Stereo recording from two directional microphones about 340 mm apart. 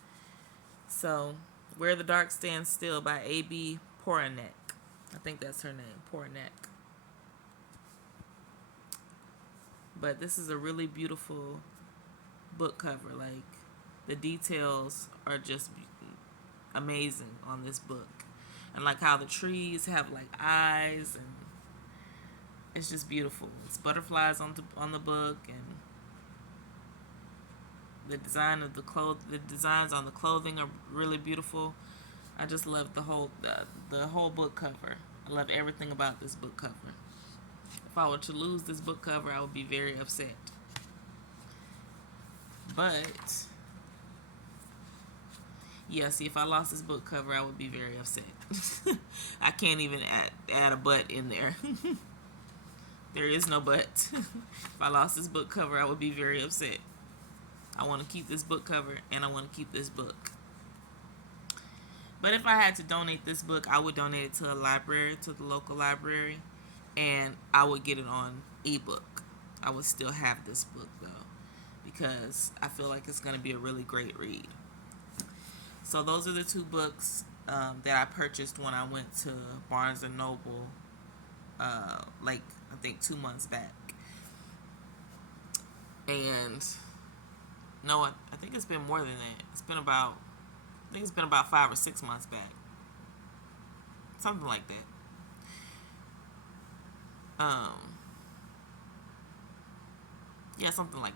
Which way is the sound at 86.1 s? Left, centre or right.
Left.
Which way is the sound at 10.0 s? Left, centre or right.
Left.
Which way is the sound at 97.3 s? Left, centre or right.
Left.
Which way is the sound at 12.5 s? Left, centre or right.
Left.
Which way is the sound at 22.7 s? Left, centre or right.
Left.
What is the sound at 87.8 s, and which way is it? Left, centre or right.
Speech, left.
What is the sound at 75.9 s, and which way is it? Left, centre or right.
Speech, left.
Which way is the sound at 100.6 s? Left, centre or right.
Left.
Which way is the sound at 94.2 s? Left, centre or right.
Left.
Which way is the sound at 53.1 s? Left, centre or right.
Left.